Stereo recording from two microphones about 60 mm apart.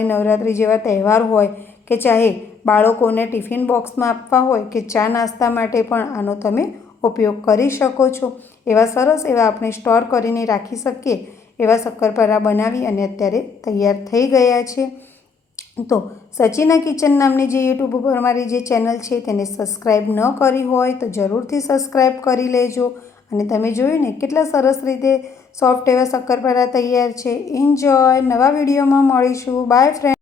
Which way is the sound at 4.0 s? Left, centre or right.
Left.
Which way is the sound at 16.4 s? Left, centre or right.
Left.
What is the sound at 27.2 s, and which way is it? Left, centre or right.
A woman's voice, left.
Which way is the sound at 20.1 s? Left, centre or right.
Left.